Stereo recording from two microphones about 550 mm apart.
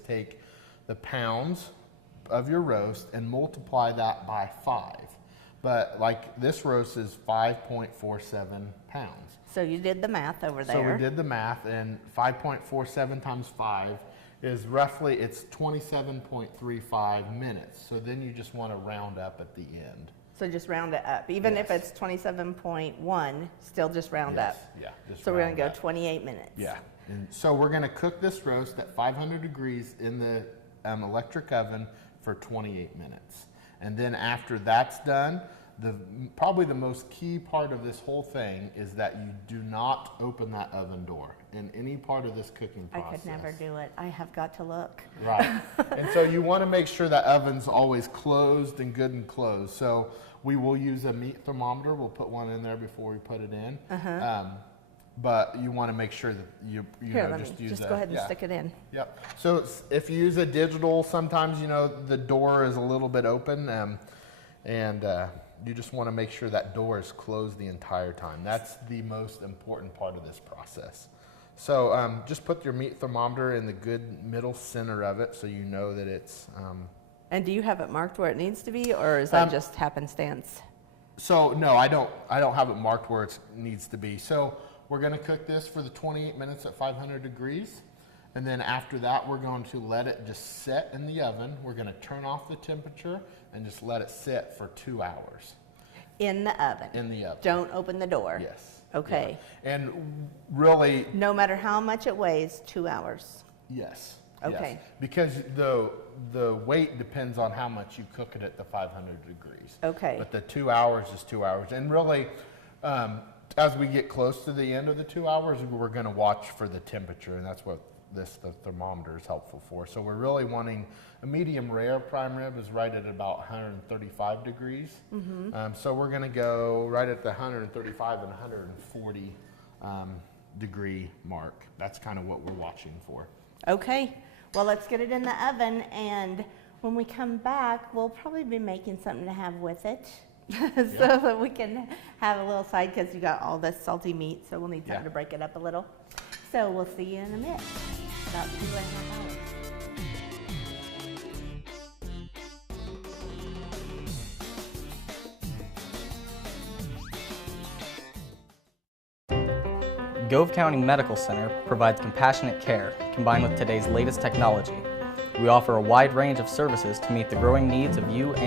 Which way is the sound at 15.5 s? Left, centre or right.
Left.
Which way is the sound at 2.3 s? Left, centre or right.
Left.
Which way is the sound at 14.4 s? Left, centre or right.
Left.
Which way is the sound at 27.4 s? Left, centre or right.
Left.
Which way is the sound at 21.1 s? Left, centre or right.
Right.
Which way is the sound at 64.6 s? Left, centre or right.
Left.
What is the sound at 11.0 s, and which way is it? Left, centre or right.
Speech, left.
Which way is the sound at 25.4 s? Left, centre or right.
Right.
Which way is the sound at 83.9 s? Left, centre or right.
Left.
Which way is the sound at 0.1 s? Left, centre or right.
Left.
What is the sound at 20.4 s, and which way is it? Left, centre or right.
A woman's voice, right.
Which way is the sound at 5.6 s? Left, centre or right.
Left.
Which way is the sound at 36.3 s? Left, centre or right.
Left.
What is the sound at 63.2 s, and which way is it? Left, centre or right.
A man's voice, left.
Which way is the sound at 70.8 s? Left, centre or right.
Left.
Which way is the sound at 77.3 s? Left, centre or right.
Right.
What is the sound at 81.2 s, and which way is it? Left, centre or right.
A man's voice, left.